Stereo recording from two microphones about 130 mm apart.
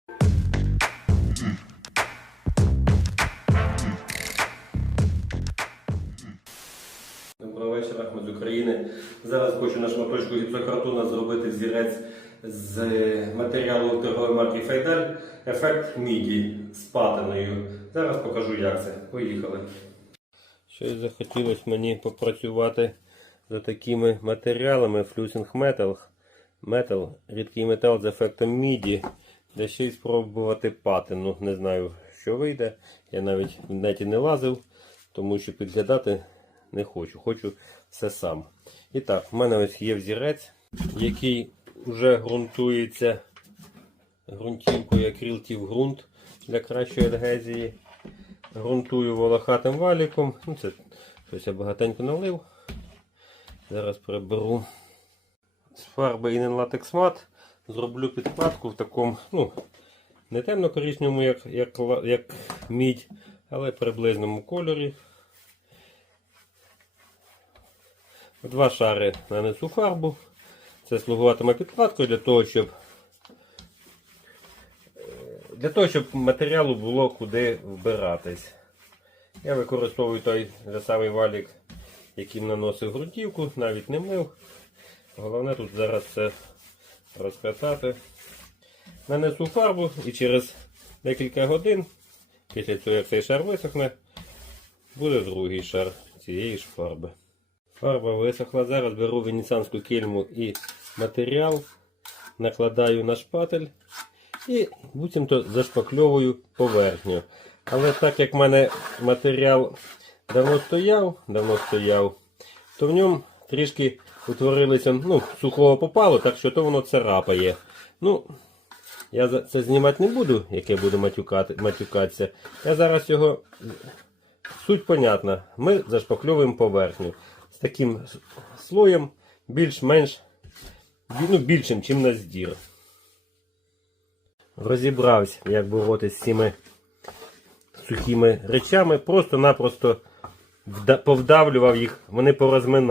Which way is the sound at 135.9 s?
15° left (ahead or behind).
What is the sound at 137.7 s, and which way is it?
Speech, 20° left (ahead or behind).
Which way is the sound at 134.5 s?
30° left (ahead or behind).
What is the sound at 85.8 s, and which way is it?
Rub, 55° left (ahead or behind).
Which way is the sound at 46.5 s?
35° left (ahead or behind).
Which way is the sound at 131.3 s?
50° left (ahead or behind).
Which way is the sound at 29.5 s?
35° left (ahead or behind).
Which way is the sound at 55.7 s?
Centre (ahead or behind).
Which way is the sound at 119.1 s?
45° left (ahead or behind).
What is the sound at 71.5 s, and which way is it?
Speech, 45° left (ahead or behind).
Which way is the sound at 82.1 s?
40° left (ahead or behind).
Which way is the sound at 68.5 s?
45° left (ahead or behind).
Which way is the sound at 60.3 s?
50° left (ahead or behind).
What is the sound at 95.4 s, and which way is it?
Speech, 55° left (ahead or behind).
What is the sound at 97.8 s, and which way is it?
Speech, 65° left (ahead or behind).